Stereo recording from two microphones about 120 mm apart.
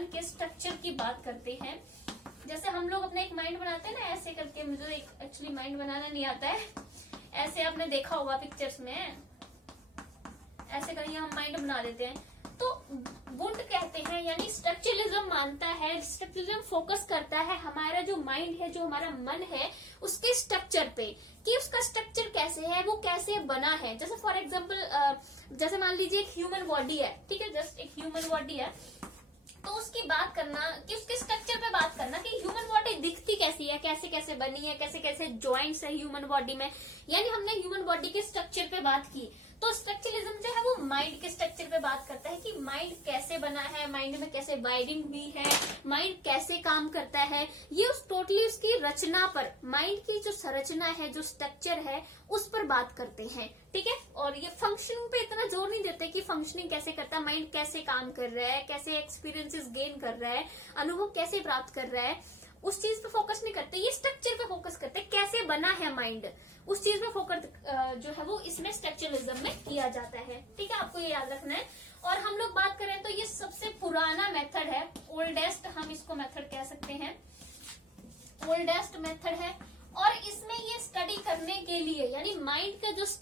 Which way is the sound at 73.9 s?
25° left (ahead or behind).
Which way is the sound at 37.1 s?
35° left (ahead or behind).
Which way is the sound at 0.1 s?
20° left (ahead or behind).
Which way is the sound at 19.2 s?
30° left (ahead or behind).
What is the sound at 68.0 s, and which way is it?
A woman's voice, 50° left (ahead or behind).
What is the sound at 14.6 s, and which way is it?
A woman's voice, 45° left (ahead or behind).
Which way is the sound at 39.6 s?
50° left (ahead or behind).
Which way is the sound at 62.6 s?
20° left (ahead or behind).